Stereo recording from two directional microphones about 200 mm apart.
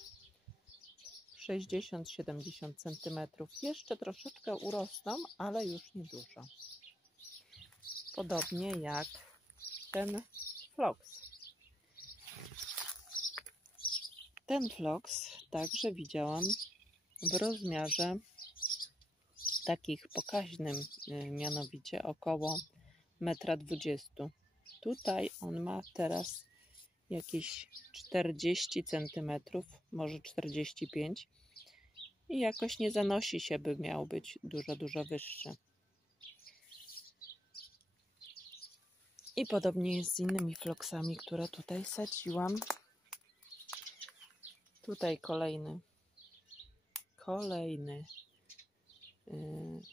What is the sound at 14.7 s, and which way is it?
Speech, 5° right (ahead or behind).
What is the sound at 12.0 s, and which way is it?
Bird vocalization, 50° left (ahead or behind).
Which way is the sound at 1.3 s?
Centre (ahead or behind).